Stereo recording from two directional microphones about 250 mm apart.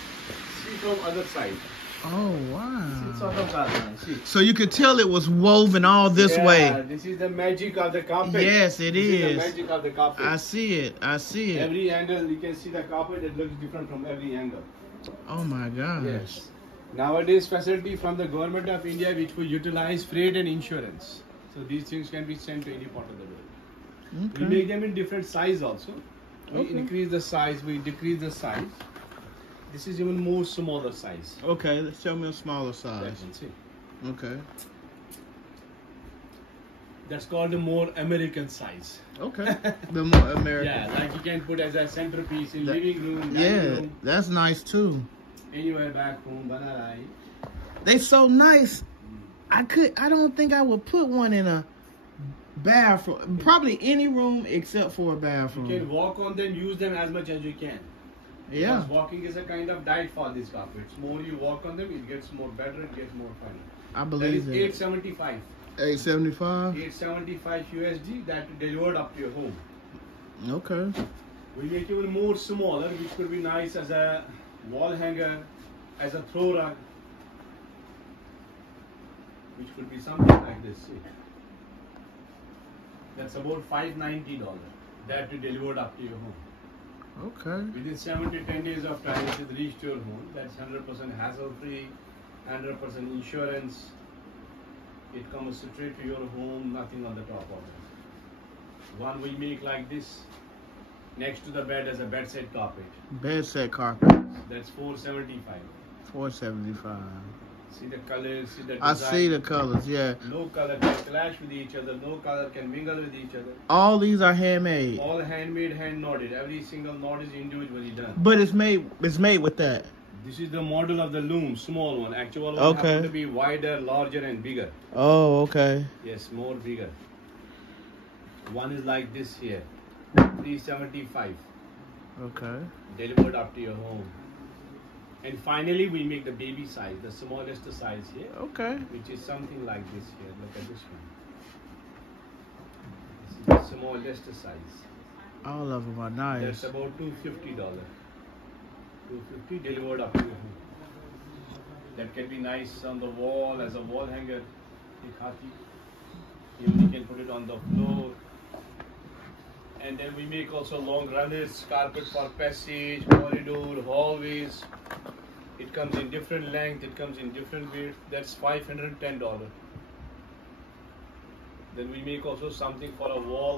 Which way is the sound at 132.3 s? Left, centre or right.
Centre.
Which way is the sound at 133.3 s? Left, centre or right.
Right.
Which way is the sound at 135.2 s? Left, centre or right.
Right.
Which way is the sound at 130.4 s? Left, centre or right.
Right.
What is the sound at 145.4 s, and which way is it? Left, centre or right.
Speech, centre.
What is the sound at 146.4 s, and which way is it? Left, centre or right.
A man's voice, right.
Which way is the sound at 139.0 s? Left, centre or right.
Right.